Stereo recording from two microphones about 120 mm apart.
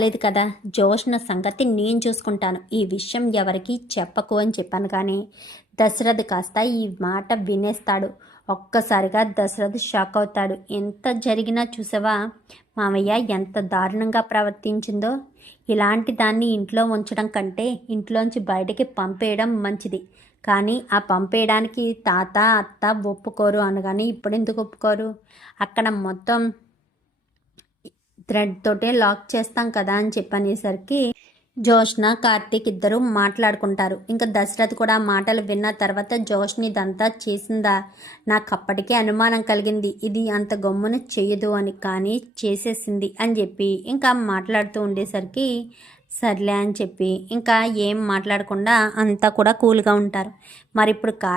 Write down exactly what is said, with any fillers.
లేదు కదా, జోష్న సంగతి నేను చూసుకుంటాను, ఈ విషయం ఎవరికి చెప్పకు అని చెప్పాను. కానీ దశరథ్ కాస్త ఈ మాట వినేస్తాడు. ఒక్కసారిగా దశరథ్ షాక్ అవుతాడు. ఎంత జరిగినా చూసావా మామయ్య ఎంత దారుణంగా ప్రవర్తించిందో. ఇలాంటి దాన్ని ఇంట్లో ఉంచడం కంటే ఇంట్లోంచి బయటికి పంపేయడం మంచిది. కానీ ఆ పంపేయడానికి తాత అత్త ఒప్పుకోరు అనగానే ఇప్పుడు ఎందుకు ఒప్పుకోరు? అక్కడ మొత్తం థ్రెడ్ తోటే లాక్ చేస్తాం కదా అని చెప్పనేసరికి జోష్న కార్తీక్ ఇద్దరు మాట్లాడుకుంటారు. ఇంకా దశరథ్ కూడా మాటలు విన్న తర్వాత జోష్ని ఇదంతా చేసిందా, నాకు అప్పటికే అనుమానం కలిగింది ఇది అంత గమ్మున చెయ్యదు అని, కానీ చేసేసింది అని చెప్పి ఇంకా మాట్లాడుతూ ఉండేసరికి సర్లే అని చెప్పి ఇంకా ఏం మాట్లాడకుండా అంతా కూడా కూల్గా ఉంటారు. మరి ఇప్పుడు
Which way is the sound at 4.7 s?
25° left (ahead or behind).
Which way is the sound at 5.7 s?
35° left (ahead or behind).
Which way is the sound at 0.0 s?
45° left (ahead or behind).